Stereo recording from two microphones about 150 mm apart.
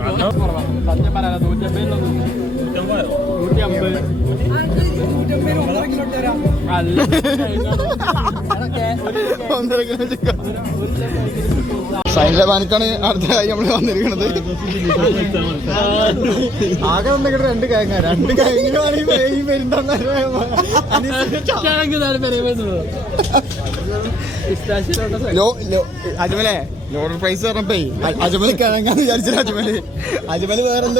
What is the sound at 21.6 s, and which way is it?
Speech, 15° right (ahead or behind).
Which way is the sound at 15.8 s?
50° left (ahead or behind).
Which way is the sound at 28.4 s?
70° right (ahead or behind).